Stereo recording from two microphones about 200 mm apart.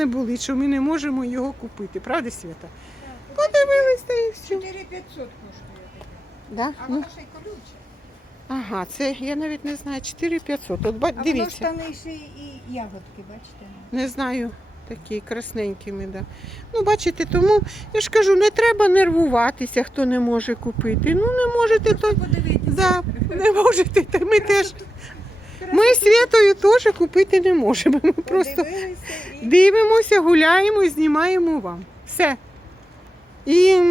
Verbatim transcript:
не були, що ми не можемо його купити. Правда, Свята? Подивилися і все. чотири п'ятсот коштує таке. Да? А воно ще й колюче. Ага, це я навіть не знаю, чотири п'ятсот. От бач, дивіться. А воно ж там і ягодки, бачите? Не знаю, такі красненькими, да. Ну, бачите, тому я ж кажу, не треба нервуватися, хто не може купити. Ну, не можете, то да, не можете, то ми теж. Ми з Святою теж купити не можемо. Ми просто дивимося, гуляємо і знімаємо вам. Все. І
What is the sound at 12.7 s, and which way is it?
Speech, 30° left (ahead or behind).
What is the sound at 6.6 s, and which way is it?
Speech, 25° left (ahead or behind).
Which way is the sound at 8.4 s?
5° left (ahead or behind).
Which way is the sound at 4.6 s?
60° left (ahead or behind).